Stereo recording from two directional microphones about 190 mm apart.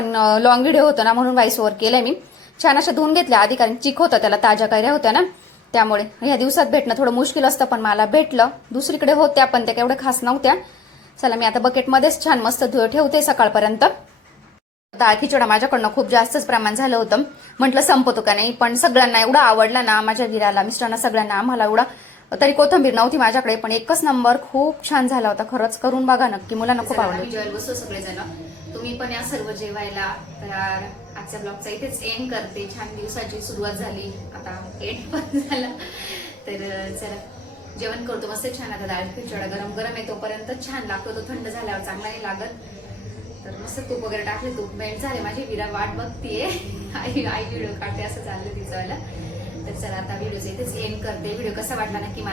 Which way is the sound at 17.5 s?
10° left (ahead or behind).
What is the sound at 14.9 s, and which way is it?
A woman's voice, 15° left (ahead or behind).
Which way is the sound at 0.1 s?
20° left (ahead or behind).